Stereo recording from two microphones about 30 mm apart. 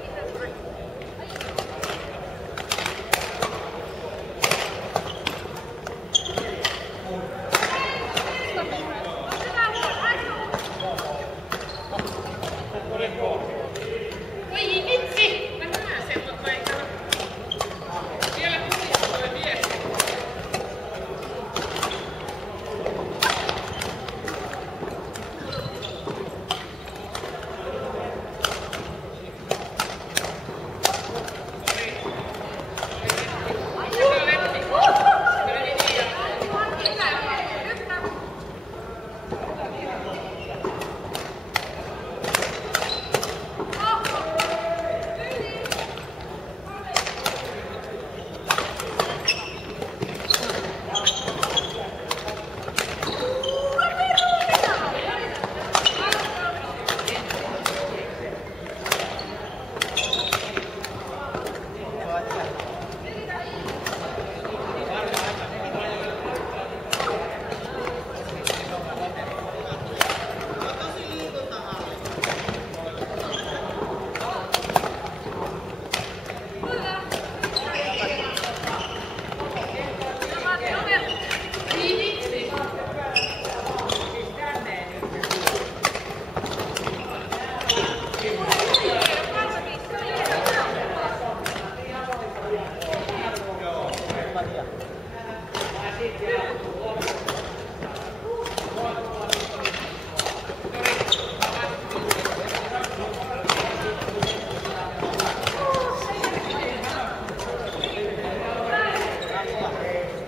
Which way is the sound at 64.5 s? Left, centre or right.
Centre.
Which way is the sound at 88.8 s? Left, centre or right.
Centre.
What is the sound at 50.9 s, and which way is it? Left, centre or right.
Basketball bounce, left.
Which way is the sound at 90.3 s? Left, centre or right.
Centre.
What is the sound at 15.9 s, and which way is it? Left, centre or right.
Music, centre.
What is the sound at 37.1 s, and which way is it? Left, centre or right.
Chatter, centre.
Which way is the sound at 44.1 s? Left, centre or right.
Centre.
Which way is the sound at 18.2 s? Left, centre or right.
Centre.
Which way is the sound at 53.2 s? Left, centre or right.
Centre.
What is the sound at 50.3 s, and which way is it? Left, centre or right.
Basketball bounce, centre.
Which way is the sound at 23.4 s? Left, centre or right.
Centre.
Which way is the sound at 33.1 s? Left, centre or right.
Centre.